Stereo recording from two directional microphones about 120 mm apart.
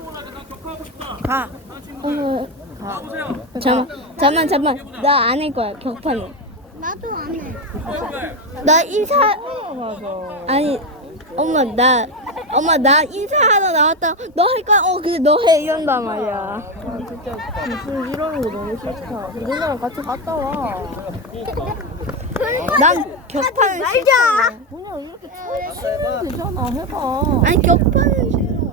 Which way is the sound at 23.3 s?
75° right (ahead or behind).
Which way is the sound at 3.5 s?
35° right (ahead or behind).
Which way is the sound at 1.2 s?
15° right (ahead or behind).